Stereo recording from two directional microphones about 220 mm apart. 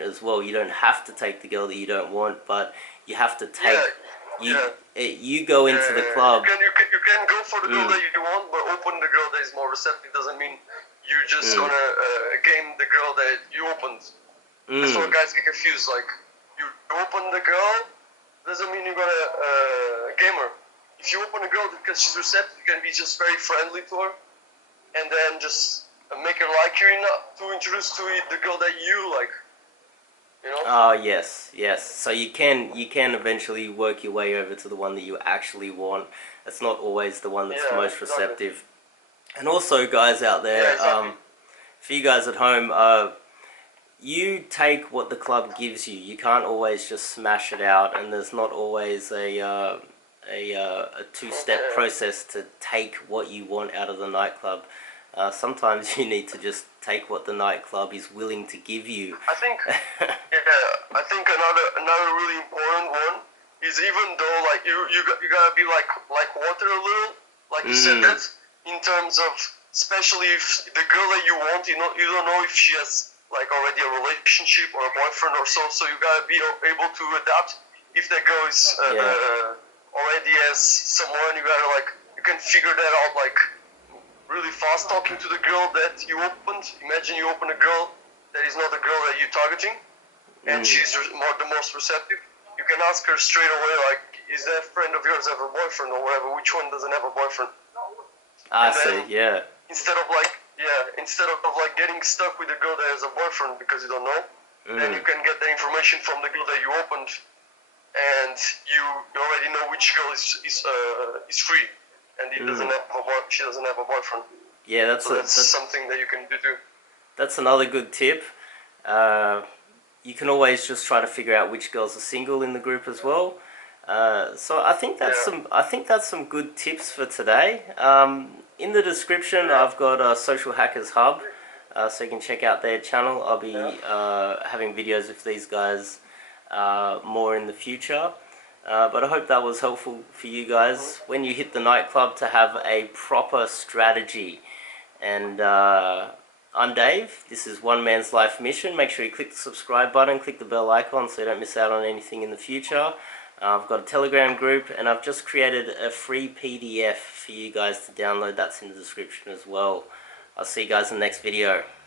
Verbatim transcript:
as well. You don't have to take the girl that you don't want, but you have to take. Yeah. You yeah. it, you go into yeah, the club. You can, you can you can go for the girl mm. that you want, but open the girl that is more receptive doesn't mean you're just mm. gonna uh, game the girl that you opened. Mm. That's why guys get confused. Like you open the girl doesn't mean you're gonna uh, game her. If you open a girl because she's receptive, you can be just very friendly to her, and then just make her like you enough to introduce to the girl that you like. You know? Oh yes, yes. So you can you can eventually work your way over to the one that you actually want. It's not always the one that's yeah, most receptive. Exactly. And also, guys out there, yeah, exactly. um, for you guys at home, uh, you take what the club gives you. You can't always just smash it out, and there's not always a uh, a, uh, a two-step yeah. process to take what you want out of the nightclub. Uh, sometimes you need to just take what the nightclub is willing to give you. I think, yeah, I think another another really important one is even though like you you got, you gotta be like like water a little, like you mm. said that in terms of especially if the girl that you want, you know, you don't know if she has like already a relationship or a boyfriend or so, so you gotta be able to adapt. If that girl is uh, yeah. uh, already has someone, you gotta like you can figure that out like. Really fast talking to the girl that you opened. Imagine you open a girl that is not the girl that you're targeting, and mm. she's more the most receptive. You can ask her straight away, like, "Is that friend of yours have a boyfriend or whatever? Which one doesn't have a boyfriend?" I see. Yeah. Instead of like, yeah, instead of, of like getting stuck with a girl that has a boyfriend because you don't know, mm. then you can get the information from the girl that you opened, and you, you already know which girl is is uh, is free. And he doesn't mm. have a boy, she doesn't have a boyfriend. Yeah, that's, so a, that's, that's something that you can do too. That's another good tip. Uh, you can always just try to figure out which girls are single in the group as well. Uh, so I think that's yeah. some. I think that's some good tips for today. Um, in the description, yeah. I've got a Social Hackers Hub, uh, so you can check out their channel. I'll be yeah. uh, having videos with these guys uh, more in the future. Uh, but I hope that was helpful for you guys when you hit the nightclub to have a proper strategy. And uh, I'm Dave. This is One Man's Life Mission. Make sure you click the subscribe button, click the bell icon so you don't miss out on anything in the future. Uh, I've got a Telegram group, and I've just created a free P D F for you guys to download. That's in the description as well. I'll see you guys in the next video.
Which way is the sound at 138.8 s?
10° right (ahead or behind).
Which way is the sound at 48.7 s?
10° right (ahead or behind).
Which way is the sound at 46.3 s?
10° right (ahead or behind).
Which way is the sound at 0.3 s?
5° right (ahead or behind).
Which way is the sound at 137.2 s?
10° right (ahead or behind).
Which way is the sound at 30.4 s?
10° right (ahead or behind).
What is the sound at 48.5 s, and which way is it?
Speech, 30° right (ahead or behind).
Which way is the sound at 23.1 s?
5° right (ahead or behind).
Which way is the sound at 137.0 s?
35° right (ahead or behind).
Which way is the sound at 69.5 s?
5° right (ahead or behind).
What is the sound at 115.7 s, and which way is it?
Speech, 10° right (ahead or behind).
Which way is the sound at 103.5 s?
15° right (ahead or behind).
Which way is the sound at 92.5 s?
10° right (ahead or behind).